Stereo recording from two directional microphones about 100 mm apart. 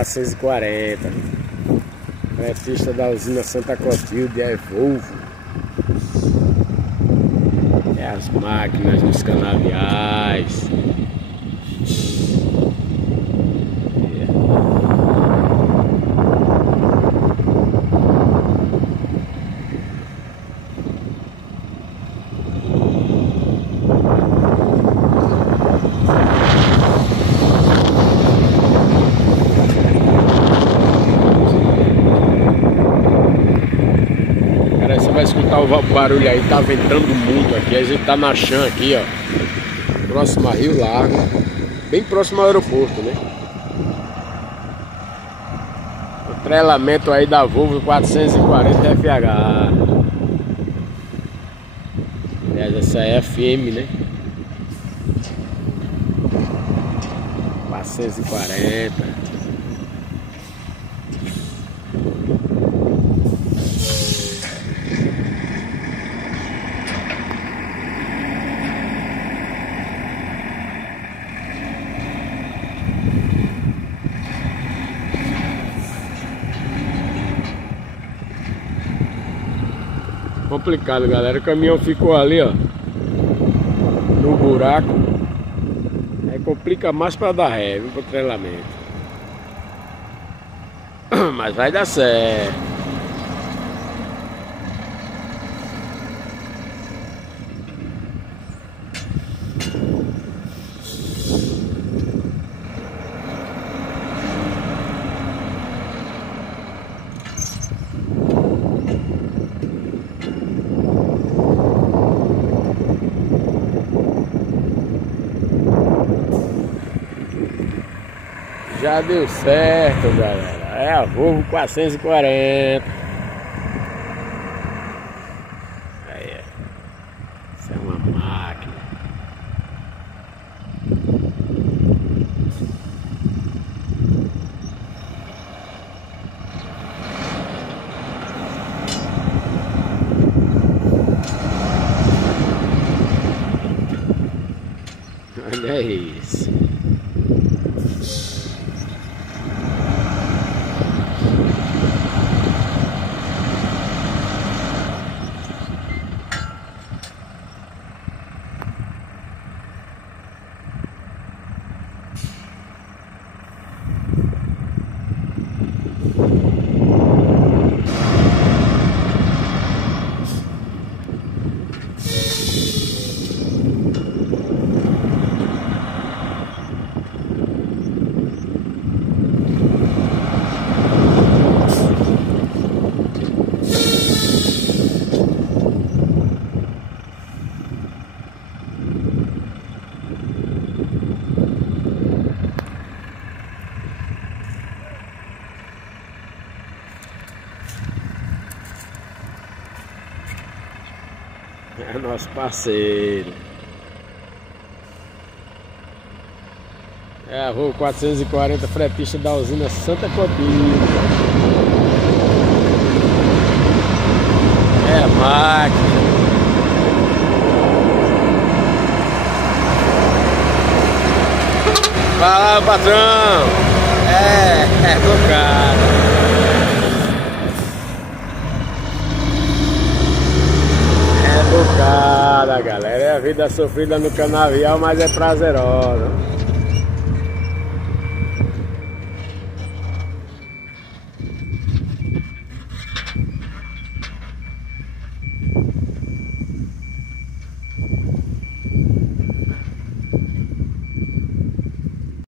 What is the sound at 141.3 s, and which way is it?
Vehicle, 30° right (ahead or behind).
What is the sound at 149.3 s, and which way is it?
Vehicle, 25° right (ahead or behind).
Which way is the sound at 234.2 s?
20° right (ahead or behind).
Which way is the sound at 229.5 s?
Centre (ahead or behind).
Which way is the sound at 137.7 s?
15° right (ahead or behind).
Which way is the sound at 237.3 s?
15° right (ahead or behind).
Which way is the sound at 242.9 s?
Centre (ahead or behind).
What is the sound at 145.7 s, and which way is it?
Speech, 5° right (ahead or behind).